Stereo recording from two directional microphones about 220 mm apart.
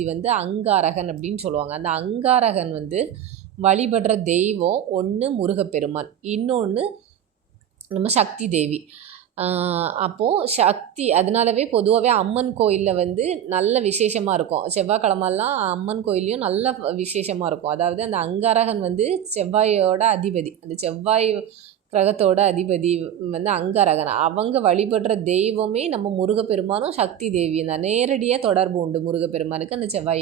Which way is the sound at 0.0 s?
30° right (ahead or behind).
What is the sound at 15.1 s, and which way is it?
A woman's voice, 30° right (ahead or behind).